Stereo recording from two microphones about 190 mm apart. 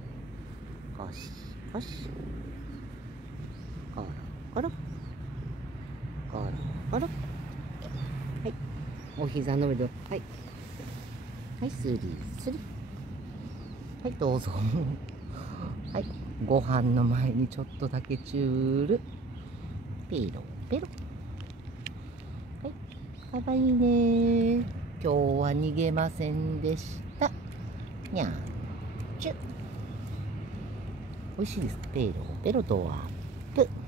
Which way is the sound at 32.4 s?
50° right (ahead or behind).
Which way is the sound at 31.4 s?
35° right (ahead or behind).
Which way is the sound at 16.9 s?
35° right (ahead or behind).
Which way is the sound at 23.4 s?
40° right (ahead or behind).